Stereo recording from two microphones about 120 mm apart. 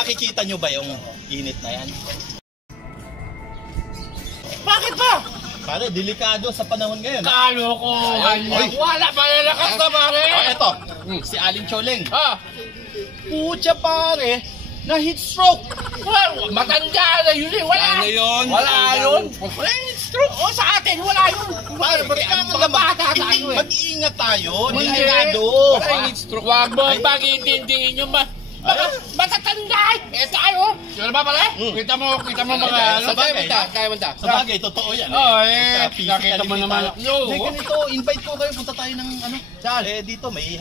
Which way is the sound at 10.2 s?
5° right (ahead or behind).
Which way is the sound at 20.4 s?
25° right (ahead or behind).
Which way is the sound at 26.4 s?
30° right (ahead or behind).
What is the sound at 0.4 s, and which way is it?
A man's voice, 5° left (ahead or behind).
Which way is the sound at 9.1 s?
35° right (ahead or behind).